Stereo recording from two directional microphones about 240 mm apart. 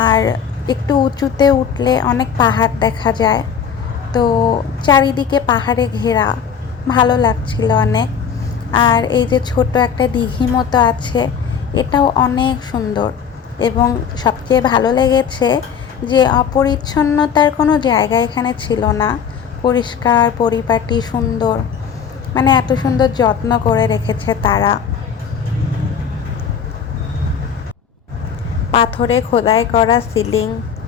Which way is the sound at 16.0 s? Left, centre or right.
Centre.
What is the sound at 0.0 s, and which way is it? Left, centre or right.
A woman's voice, centre.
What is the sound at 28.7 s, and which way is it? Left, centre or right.
A woman's voice, left.